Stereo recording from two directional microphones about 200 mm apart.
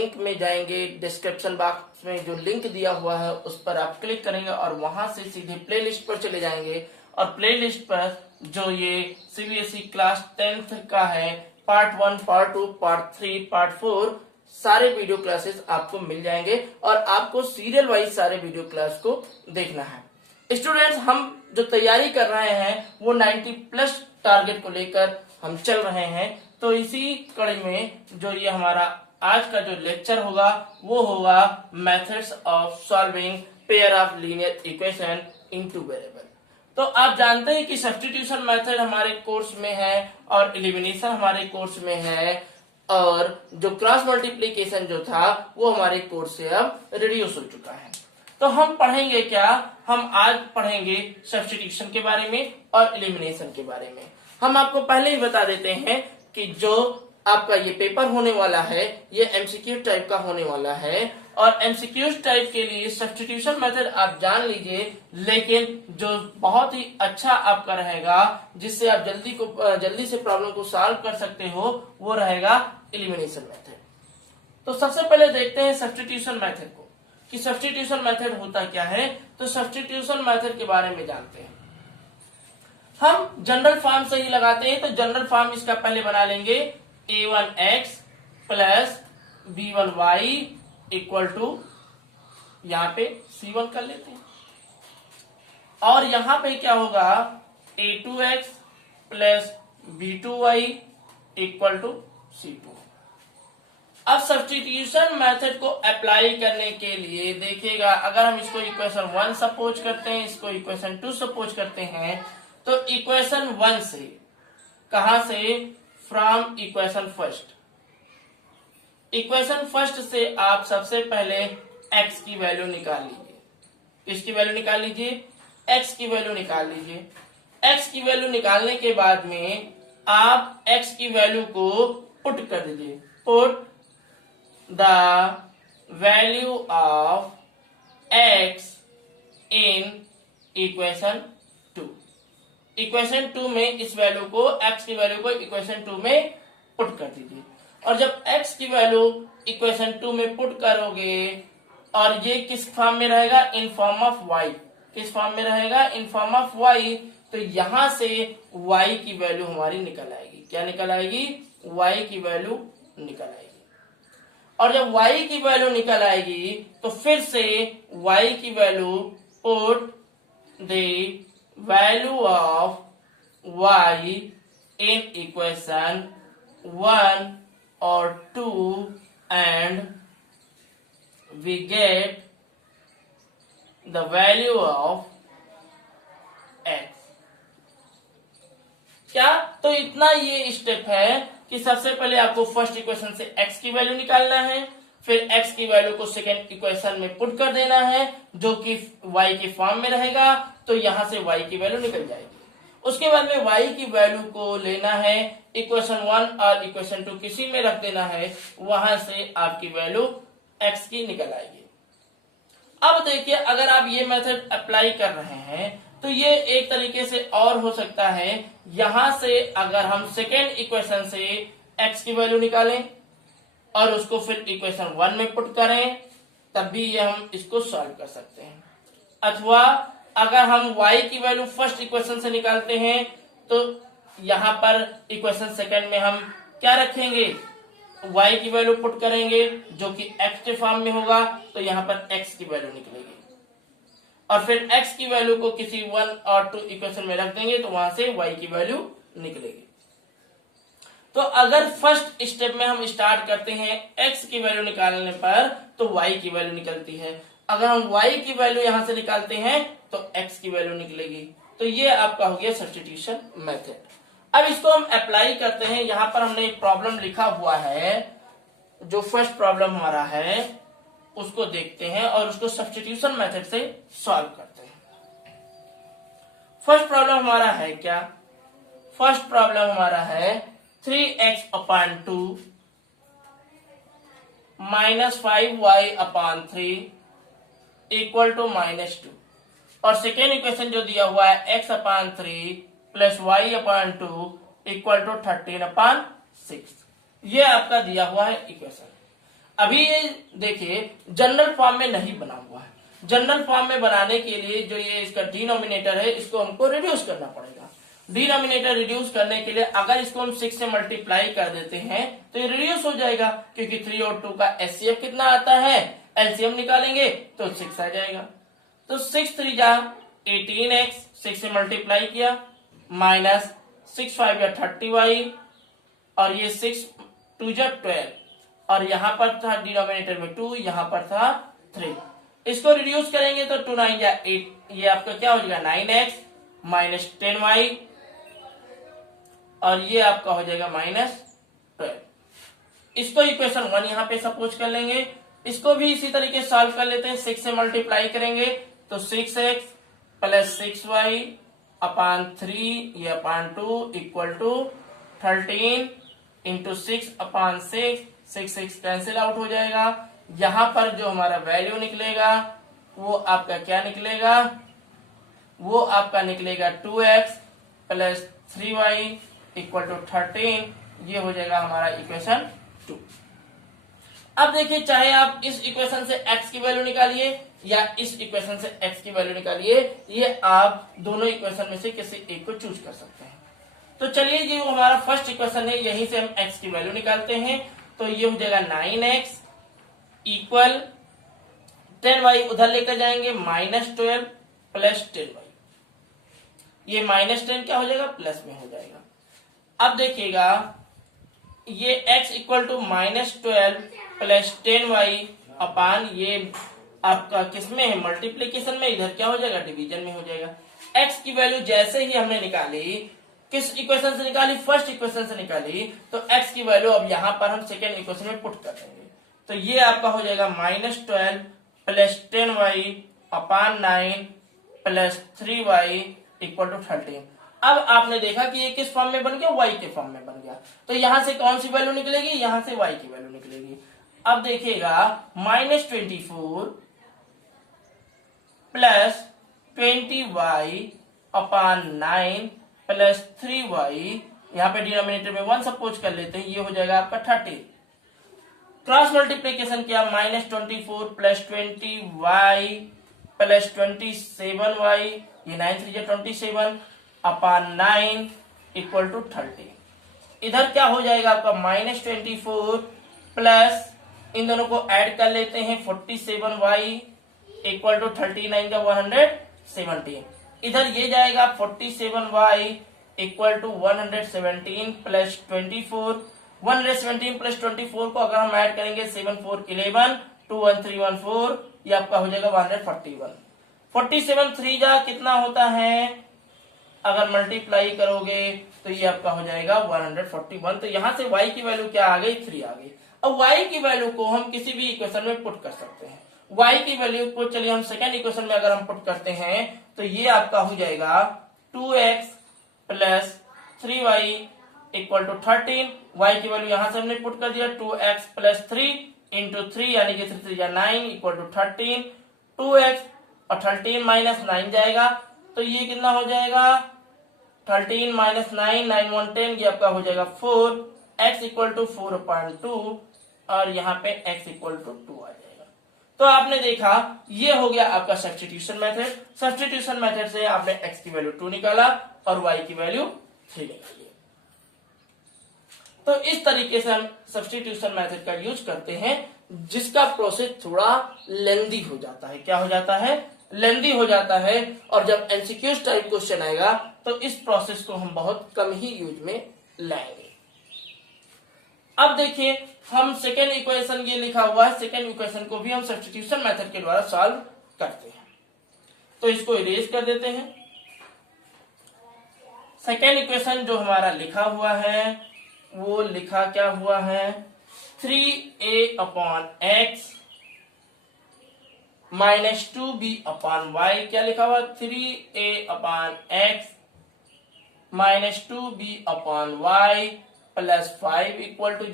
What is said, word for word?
Link में जाएंगे, description box में जो लिंक दिया हुआ है उस पर आप क्लिक करेंगे और वहां से सीधे प्लेलिस्ट पर चले जाएंगे और प्लेलिस्ट पर जो ये सीबीएसई क्लास टेंथ का है part one, part two, part three, part four सारे वीडियो क्लासेस आपको मिल जाएंगे और आपको सीरियल वाइज सारे वीडियो क्लास को देखना है। स्टूडेंट्स, हम जो तैयारी कर रहे हैं वो नब्बे प्लस टारगेट को लेकर हम चल रहे हैं। तो इसी कड़ी में जो ये हमारा आज का जो लेक्चर होगा वो होगा methods of solving pair of linear equation into variable. तो आप जानते हैं कि सब्स्टिट्यूशन मेथड हमारे कोर्स में है और एलिमिनेशन हमारे कोर्स में है और जो क्रॉस मल्टीप्लीकेशन जो था वो हमारे कोर्स से अब रिड्यूस हो चुका है। तो हम पढ़ेंगे क्या, हम आज पढ़ेंगे सब्स्टिट्यूशन के बारे में और एलिमिनेशन के बारे में। हम आपको पहले ही बता देते हैं कि जो आपका ये पेपर होने वाला है ये एमसीक्यू टाइप का होने वाला है और एमसीक्यू टाइप के लिए सब्स्टिट्यूशन मेथड आप जान लीजिए, लेकिन जो बहुत ही अच्छा आपका रहेगा जिससे आप जल्दी को जल्दी से प्रॉब्लम को सॉल्व कर सकते हो वो रहेगा एलिमिनेशन मेथड। तो सबसे पहले देखते हैं सब्स्टिट्यूशन मेथड को कि सब्स्टिट्यूशन मेथड होता क्या है। तो सब्स्टिट्यूशन मेथड के बारे में जानते हैं। हम जनरल फॉर्म से ही लगाते हैं, तो जनरल फॉर्म इसका पहले बना लेंगे ए one x plus B one Y equal to यहाँ पे सी वन कर लेते हैं और यहाँ पे क्या होगा ए to x plus B to Y equal to C to. अब सब्स्टिट्यूशन मेथड को अप्लाई करने के लिए देखिएगा, अगर हम इसको इक्वेशन वन सपोज करते हैं, इसको इक्वेशन टू सपोज करते हैं, तो इक्वेशन वन से कहां से, from equation first, equation first से आप सबसे पहले x की वैल्यू निकाल लीजिए। इसकी वैल्यू निकाल लीजिए, x की वैल्यू निकाल लीजिए। x की वैल्यू निकालने के बाद में आप x की वैल्यू को पुट कर दीजिए, put the value of x in equation two. Equation two में इस वैल्यू को, x की वैल्यू को इक्वेशन टू में पुट कर दीजिए और जब x की वैल्यू इक्वेशन टू में पुट करोगे और ये किस फॉर्म में रहेगा, इन फॉर्म ऑफ y, किस फॉर्म में रहेगा, इन फॉर्म ऑफ y, तो यहां से y की वैल्यू हमारी निकल आएगी। क्या निकल आएगी, y की वैल्यू निकल आएगी और जब y की वैल्यू निकल आएगी तो फिर से y की value put the value of y in equation one or two and we get the value of x। क्या, तो इतना ये स्टेप है कि सबसे पहले आपको फर्स्ट इक्वेशन से x की वैल्यू निकालना है, फिर x की वैल्यू को सेकेंड इक्वेशन में पुट कर देना है जो कि y के फॉर्म में रहेगा, तो यहां से y की वैल्यू निकल जाएगी। उसके बाद में y की वैल्यू को लेना है, इक्वेशन वन और इक्वेशन टू किसी में रख देना है, वहां से आपकी वैल्यू x की निकल आएगी। अब देखिए, अगर आप ये मेथड अप्लाई कर रहे हैं तो ये एक तरीके से और हो सकता है। यहां से अगर हम सेकेंड इक्वेशन से x की वैल्यू निकालें और उसको फिर इक्वेशन वन में पुट करें, तब भी ये हम इसको सॉल्व कर सकते हैं। अथवा अगर हम y की वैल्यू फर्स्ट इक्वेशन से निकालते हैं तो यहाँ पर इक्वेशन सेकंड में हम क्या रखेंगे, y की वैल्यू पुट करेंगे जो कि x के फॉर्म में होगा, तो यहाँ पर x की वैल्यू निकलेगी और फिर x की वैल्यू को किसी वन और टू इक्वेशन में रख देंगे तो वहां से y की वैल्यू निकलेगी। तो अगर फर्स्ट स्टेप में हम स्टार्ट करते हैं x की वैल्यू निकालने पर तो y की वैल्यू निकलती है, अगर हम y की वैल्यू यहां से निकालते हैं तो x की वैल्यू निकलेगी। तो ये आपका हो गया सब्स्टिट्यूशन मेथड। अब इसको हम अप्लाई करते हैं। यहां पर हमने एक प्रॉब्लम लिखा हुआ है, जो फर्स्ट प्रॉब्लम हमारा है उसको देखते हैं और उसको सब्स्टिट्यूशन मेथड से सॉल्व करते हैं। फर्स्ट प्रॉब्लम हमारा है क्या, फर्स्ट प्रॉब्लम हमारा है three x upon two minus five Y upon three equal to minus two, और सेकेंड इक्वेशन जो दिया हुआ है x upon three plus Y upon two equal to thirteen upon six. ये आपका दिया हुआ है इक्वेशन। अभी ये देखिए जनरल फॉर्म में नहीं बना हुआ है। जनरल फॉर्म में बनाने के लिए जो ये इसका डिनोमिनेटर है इसको हमको रिड्यूस करना पड़ेगा। डिनोमिनेटर रिड्यूस करने के लिए अगर इसको हम सिक्स से मल्टीप्लाई कर देते हैं तो ये रिड्यूस हो जाएगा, क्योंकि थ्री और टू का एचसीएफ कितना आता है, एलसीएम निकालेंगे तो सिक्स आ जाएगा। तो सिक्स थ्री जा एटीन एक्स, सिक्स से मल्टीप्लाई किया, माइनस सिक्स फाइव या थर्टी वाई, और ये सिक्स टू जा ट्वेल्व, और यहां पर था डिनोमिनेटर में टू, यहां पर था थ्री। इसको रिड्यूस करेंगे तो टू नाइन या एट, ये आपका क्या हो जाएगा nine x minus ten Y, और ये आपका हो जाएगा माइनस ट्वेल्व। इसको इक्वेशन वन यहाँ पे सपोज कर लेंगे। इसको भी इसी तरीके से सॉल्व कर लेते हैं। सिक्स से मल्टीप्लाई करेंगे तो six x plus six Y upon three ये upon two equal to thirteen into six upon six, six six cancel out हो जाएगा। यहां पर जो हमारा वैल्यू निकलेगा वो आपका क्या निकलेगा, वो आपका निकलेगा to x plus three Y equal to thirteen. ये हो जाएगा हमारा इक्वेशन टू। अब देखिए चाहे आप इस इक्वेशन से x की वैल्यू निकालिए या इस इक्वेशन से x की वैल्यू निकालिए, ये आप दोनों इक्वेशन में से किसी एक को चूज कर सकते हैं। तो चलिए ये हमारा फर्स्ट इक्वेशन है, यहीं से हम x की वैल्यू निकालते हैं। तो ये हो जाएगा nine x equal tan Y उधर लेकर जाएंगे minus twelve plus ten Y, ये माइनस टेन क्या हो जाएगा प्लस में हो जाएगा। अब देखिएगा ये x equal to minus twelve plus ten Y अपान ये आपका किसमें है मल्टीप्लीकेशन में, इधर क्या हो जाएगा डिवीजन में हो जाएगा। x की वैल्यू जैसे ही हमने निकाली, किस इक्वेशन से निकाली, फर्स्ट इक्वेशन से निकाली, तो x की वैल्यू अब यहां पर हम सेकेंड इक्वेशन में पुट कर देंगे। तो ये आपका हो जाएगा minus twelve plus ten Y upon nine plus three Y equal to thirteen. अब आपने देखा कि ये किस फॉर्म में बन गया, y के फॉर्म में बन गया। तो यहां से कौन सी वैल्यू निकलेगी, यहां से y की वैल्यू निकलेगी। अब देखिएगा minus twenty four plus twenty Y अपान नाइन प्लस थ्री वाई, यहाँ पे डिनोमिनेटर में वन सपोज कर लेते हैं, ये हो जाएगा आपका थर्टी। क्रॉस मल्टीप्लीकेशन किया, minus twenty four plus twenty Y plus twenty seven Y, ये नाइन थ्री या twenty seven upon nine equal to thirty. इधर क्या हो जाएगा आपका माइनस ट्वेंटी फोर प्लस इन दोनों को ऐड कर लेते हैं forty seven Y equal to thirty nine का वन हंड्रेड सेवनटीन। इधर ये जाएगा forty seven Y equal to one hundred seventeen plus twenty four, one hundred seventeen plus twenty four को अगर हम ऐड करेंगे seven four eleven to one three one four, ये आपका हो जाएगा one hundred forty one. Forty seven three जा कितना होता है, अगर मल्टीप्लाई करोगे तो ये आपका हो जाएगा वन हंड्रेड फोर्टी वन। तो यहां से y की वैल्यू क्या आ गई, थ्री आ गई। अब y की वैल्यू को हम किसी भी इक्वेशन में पुट कर सकते हैं। y की वैल्यू को चलिए हम सेकेंड इक्वेशन में अगर हम पुट करते हैं तो ये आपका हो जाएगा to x plus three Y equal to thirteen. y की वैल्यू यहां से हमने पुट कर दिया to x plus three into three यानी कि थ्री थ्री या nine equal to thirteen. To x और थर्टीन माइनस नाइन जाएगा तो ये कितना हो जाएगा thirteen minus nine, nine one ten, ये आपका हो जाएगा four. X equal to four upon two और यहाँ पे x इक्वल टू टू आ जाएगा। तो आपने देखा ये हो गया आपका सब्स्टिट्यूशन मेथड। सब्स्टिट्यूशन मेथड से आपने x की वैल्यू टू निकाला और y की वैल्यू थ्री निकाली। तो इस तरीके से हम सब्स्टिट्यूशन मेथड का यूज करते हैं, जिसका प्रोसेस थोड़ा लेंदी हो जाता है। क्या हो जाता है, लेंदी हो जाता है। और जब एमसीक्यूज टाइप क्वेश्चन आएगा तो इस प्रोसेस को हम बहुत कम ही यूज में लाएंगे। अब देखिए हम सेकेंड इक्वेशन ये लिखा हुआ है, सेकेंड इक्वेशन को भी हम सब्स्टिट्यूशन मेथड के द्वारा सॉल्व करते हैं। तो इसको इरेज कर देते हैं। सेकेंड इक्वेशन जो हमारा लिखा हुआ है वो लिखा क्या हुआ है, three A upon x minus to be upon Y. क्या लिखा हुआ, three A upon x minus to be upon Y plus five equal to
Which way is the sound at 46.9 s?
20° right (ahead or behind).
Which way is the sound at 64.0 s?
20° right (ahead or behind).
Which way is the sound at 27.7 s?
15° right (ahead or behind).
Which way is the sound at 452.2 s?
10° right (ahead or behind).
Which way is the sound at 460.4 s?
15° right (ahead or behind).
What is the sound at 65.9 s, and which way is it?
Speech, 20° right (ahead or behind).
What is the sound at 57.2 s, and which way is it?
A woman's voice, 20° right (ahead or behind).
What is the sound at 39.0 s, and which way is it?
A woman's voice, 25° right (ahead or behind).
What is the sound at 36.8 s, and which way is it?
A man's voice, 15° right (ahead or behind).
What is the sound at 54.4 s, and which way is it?
A woman's voice, 20° right (ahead or behind).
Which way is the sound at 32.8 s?
20° right (ahead or behind).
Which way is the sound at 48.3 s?
15° right (ahead or behind).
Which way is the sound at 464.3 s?
15° right (ahead or behind).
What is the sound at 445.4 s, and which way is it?
Speech, 10° right (ahead or behind).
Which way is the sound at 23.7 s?
20° right (ahead or behind).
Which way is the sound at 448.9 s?
15° right (ahead or behind).